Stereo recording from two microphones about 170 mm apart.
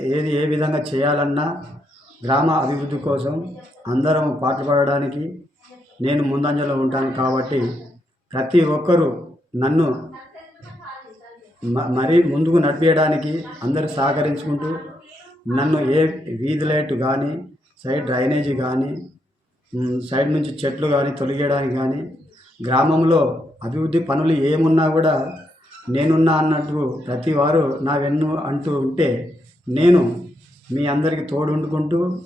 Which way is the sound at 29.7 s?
30° right (ahead or behind).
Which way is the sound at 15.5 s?
35° right (ahead or behind).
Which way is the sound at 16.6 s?
30° right (ahead or behind).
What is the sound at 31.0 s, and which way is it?
Speech, 30° right (ahead or behind).